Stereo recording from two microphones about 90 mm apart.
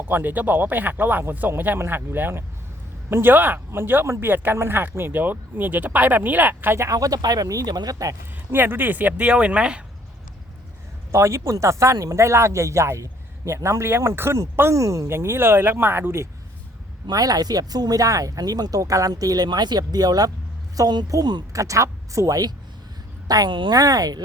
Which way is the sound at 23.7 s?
40° right (ahead or behind).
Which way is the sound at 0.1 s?
20° right (ahead or behind).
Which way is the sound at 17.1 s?
45° right (ahead or behind).